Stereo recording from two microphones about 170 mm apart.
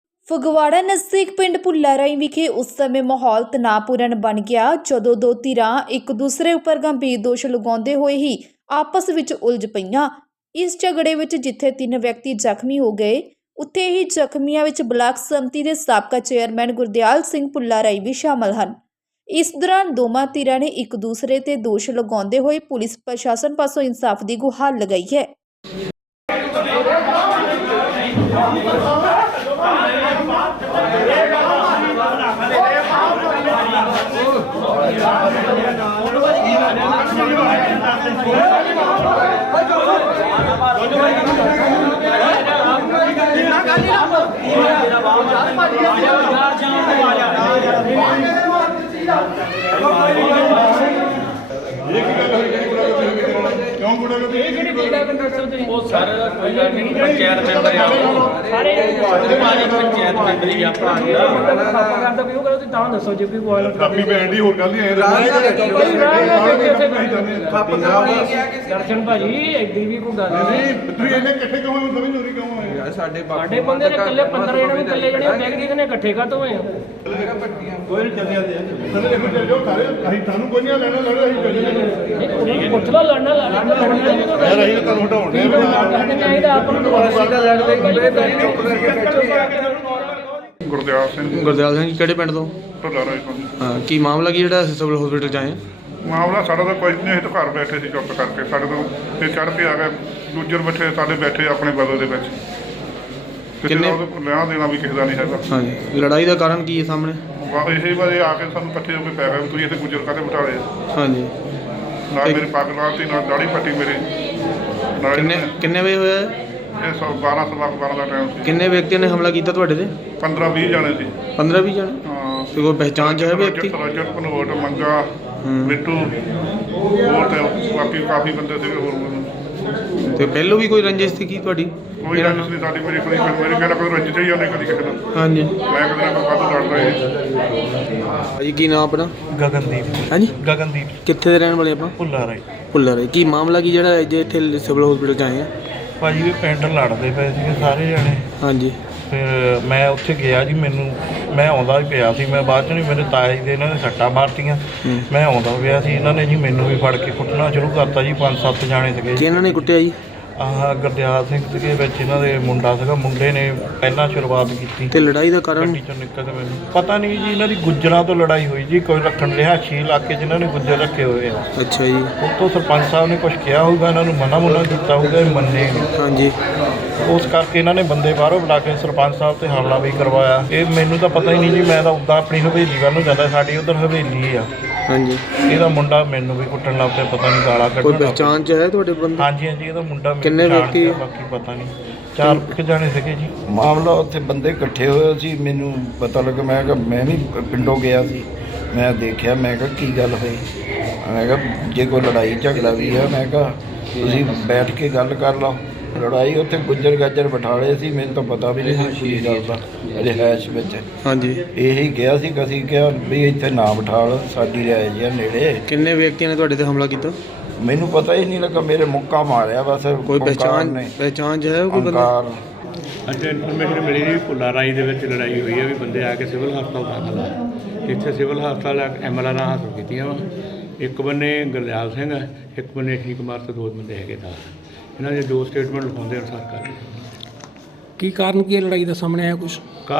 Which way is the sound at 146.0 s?
5° right (ahead or behind).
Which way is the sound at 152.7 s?
10° right (ahead or behind).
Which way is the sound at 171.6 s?
20° left (ahead or behind).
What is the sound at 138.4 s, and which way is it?
Speech, 20° left (ahead or behind).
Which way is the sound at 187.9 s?
30° left (ahead or behind).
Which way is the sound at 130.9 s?
Centre (ahead or behind).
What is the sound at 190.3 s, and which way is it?
Speech, 25° left (ahead or behind).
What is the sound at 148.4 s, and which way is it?
Speech, 35° left (ahead or behind).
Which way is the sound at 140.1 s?
20° left (ahead or behind).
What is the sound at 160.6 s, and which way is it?
A man's voice, 10° right (ahead or behind).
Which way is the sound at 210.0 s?
5° right (ahead or behind).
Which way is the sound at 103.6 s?
5° right (ahead or behind).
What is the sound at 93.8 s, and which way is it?
A man's voice, centre (ahead or behind).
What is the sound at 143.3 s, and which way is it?
Speech, 35° left (ahead or behind).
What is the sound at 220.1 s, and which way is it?
Speech, 25° left (ahead or behind).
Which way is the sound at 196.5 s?
10° right (ahead or behind).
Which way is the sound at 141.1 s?
35° left (ahead or behind).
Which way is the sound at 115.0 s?
5° right (ahead or behind).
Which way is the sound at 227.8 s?
Centre (ahead or behind).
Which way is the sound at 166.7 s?
5° right (ahead or behind).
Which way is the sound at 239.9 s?
Centre (ahead or behind).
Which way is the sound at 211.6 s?
10° right (ahead or behind).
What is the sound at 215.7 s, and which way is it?
A man's voice, 20° left (ahead or behind).